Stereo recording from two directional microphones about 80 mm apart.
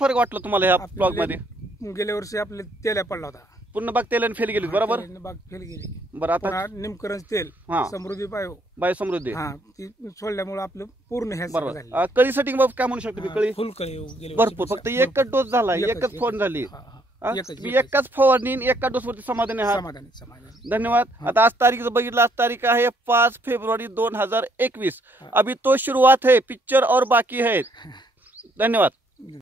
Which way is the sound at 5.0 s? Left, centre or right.
Left.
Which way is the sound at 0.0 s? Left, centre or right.
Centre.